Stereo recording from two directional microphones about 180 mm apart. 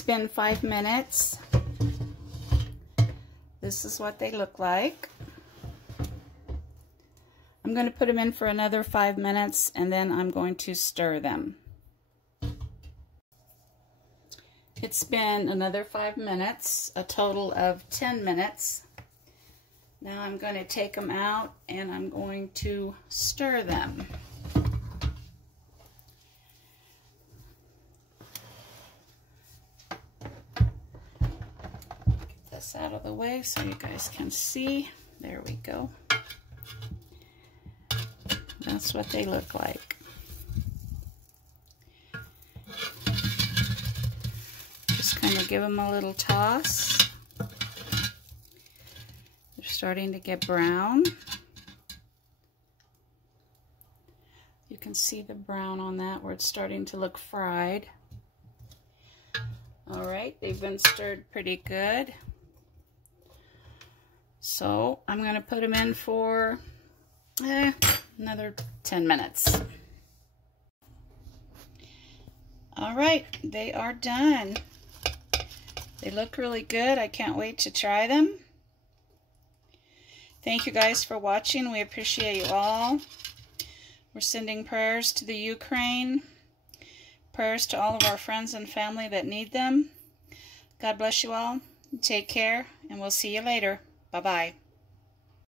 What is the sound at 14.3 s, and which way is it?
Speech, 30° left (ahead or behind).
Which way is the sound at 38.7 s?
45° left (ahead or behind).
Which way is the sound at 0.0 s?
20° left (ahead or behind).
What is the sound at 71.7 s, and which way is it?
Music, 5° left (ahead or behind).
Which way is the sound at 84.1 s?
Centre (ahead or behind).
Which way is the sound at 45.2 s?
50° left (ahead or behind).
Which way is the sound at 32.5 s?
50° left (ahead or behind).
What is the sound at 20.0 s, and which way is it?
Speech, 55° left (ahead or behind).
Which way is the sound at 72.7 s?
Centre (ahead or behind).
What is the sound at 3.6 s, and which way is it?
Speech, 20° left (ahead or behind).